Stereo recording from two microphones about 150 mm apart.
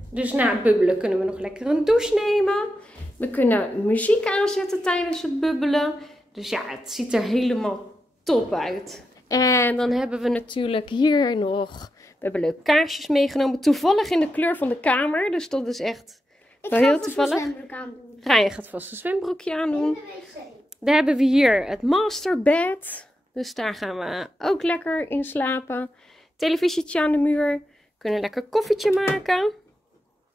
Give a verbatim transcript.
Dus na het bubbelen kunnen we nog lekker een douche nemen. We kunnen muziek aanzetten tijdens het bubbelen. Dus ja, het ziet er helemaal top uit. En dan hebben we natuurlijk hier nog... We hebben leuke kaarsjes meegenomen. Toevallig in de kleur van de kamer. Dus dat is echt Ik wel heel toevallig. Ik ga vast een zwembroek aandoen. Ryan gaat vast een zwembroekje aandoen. Dan hebben we hier het masterbed. Dus daar gaan we ook lekker in slapen. Televisietje aan de muur. We kunnen lekker koffietje maken.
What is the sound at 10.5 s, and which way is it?
Speech, 35° left (ahead or behind).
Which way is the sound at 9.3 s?
20° left (ahead or behind).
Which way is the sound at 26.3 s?
Centre (ahead or behind).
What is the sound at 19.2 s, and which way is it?
A woman's voice, 5° left (ahead or behind).